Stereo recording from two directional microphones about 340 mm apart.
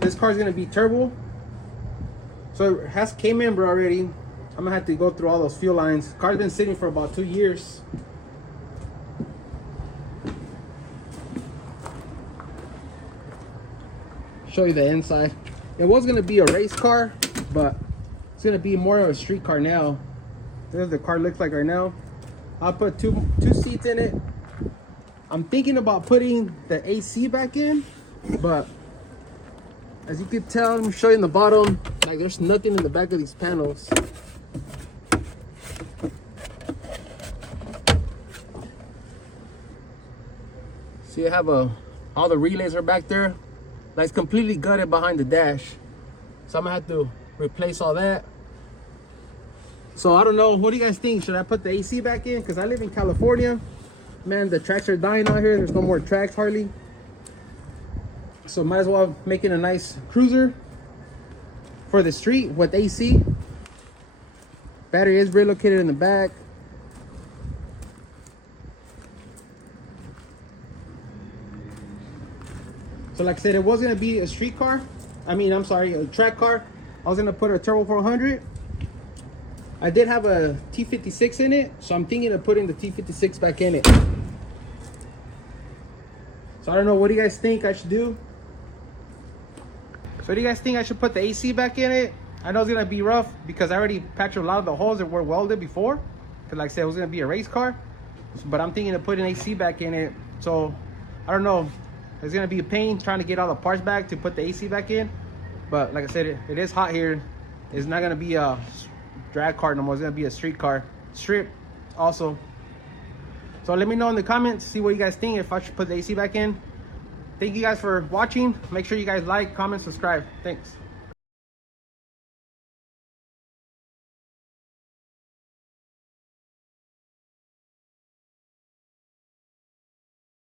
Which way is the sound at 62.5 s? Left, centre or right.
Centre.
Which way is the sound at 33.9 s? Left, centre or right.
Centre.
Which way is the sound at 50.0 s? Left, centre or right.
Centre.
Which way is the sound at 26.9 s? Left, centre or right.
Left.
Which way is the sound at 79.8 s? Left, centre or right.
Centre.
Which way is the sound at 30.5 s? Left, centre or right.
Centre.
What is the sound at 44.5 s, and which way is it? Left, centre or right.
A man's voice, centre.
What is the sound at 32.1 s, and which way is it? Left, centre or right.
Speech, centre.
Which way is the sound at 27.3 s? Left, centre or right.
Centre.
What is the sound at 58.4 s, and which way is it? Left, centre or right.
A man's voice, centre.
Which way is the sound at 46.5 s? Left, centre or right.
Centre.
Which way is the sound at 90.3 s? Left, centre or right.
Centre.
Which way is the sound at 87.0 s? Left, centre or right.
Centre.